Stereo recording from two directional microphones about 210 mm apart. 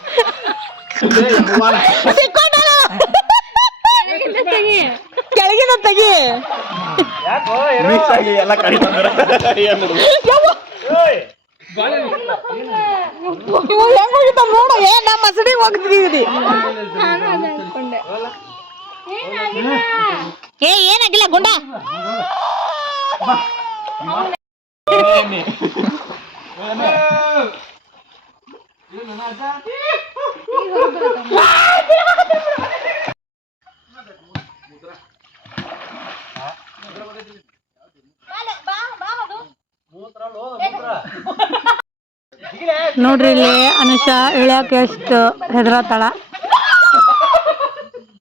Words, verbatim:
ಕೆಳಗಿನ ತೆಗಿ ಎಲ್ಲ ನೋಡು ಏ ನಮ್ಮ ಮಸಡಿಗೆ ಹೋಗ್ತಿದೀವಿ ಏ ಏನಾಗಿಲ್ಲ ಗುಂಡ ನೋಡ್ರಿ ಇಲ್ಲಿ ಅನುಷಾ ಇಳ್ಯಾಕ ಎಷ್ಟು ಹೆದರತಾಳ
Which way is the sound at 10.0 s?
30° right (ahead or behind).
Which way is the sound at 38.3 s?
10° right (ahead or behind).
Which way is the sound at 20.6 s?
35° right (ahead or behind).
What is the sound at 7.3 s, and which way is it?
Speech, 5° left (ahead or behind).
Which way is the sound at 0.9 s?
30° right (ahead or behind).